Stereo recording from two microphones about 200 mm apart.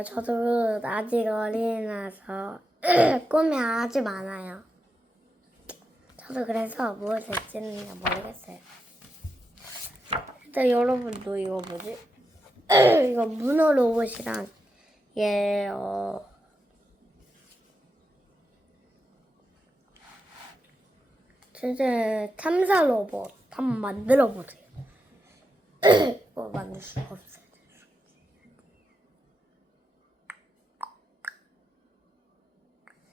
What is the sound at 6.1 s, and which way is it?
A woman's voice, 5° right (ahead or behind).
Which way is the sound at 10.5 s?
10° right (ahead or behind).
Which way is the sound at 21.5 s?
5° right (ahead or behind).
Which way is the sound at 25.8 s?
20° right (ahead or behind).